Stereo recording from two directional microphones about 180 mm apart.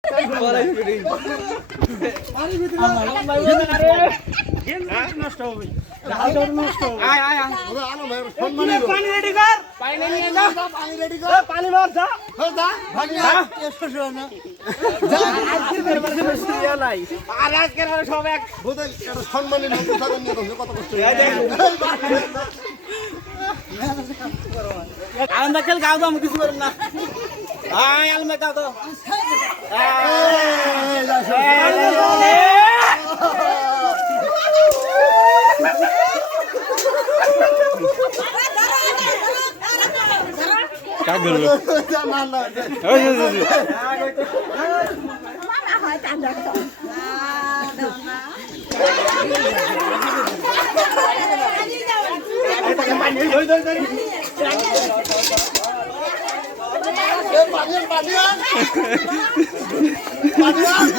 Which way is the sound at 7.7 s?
10° left (ahead or behind).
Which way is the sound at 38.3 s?
35° left (ahead or behind).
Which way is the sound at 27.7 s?
25° left (ahead or behind).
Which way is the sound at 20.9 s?
40° left (ahead or behind).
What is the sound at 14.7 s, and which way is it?
A man's voice, 10° left (ahead or behind).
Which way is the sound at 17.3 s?
15° left (ahead or behind).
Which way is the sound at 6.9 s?
20° left (ahead or behind).